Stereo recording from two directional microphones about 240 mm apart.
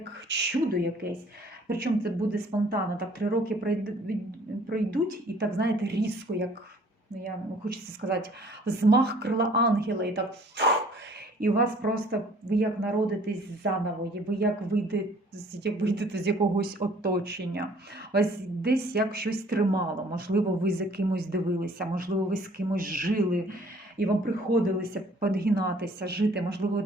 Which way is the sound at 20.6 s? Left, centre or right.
Right.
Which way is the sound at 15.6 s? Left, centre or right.
Right.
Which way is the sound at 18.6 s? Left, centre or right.
Right.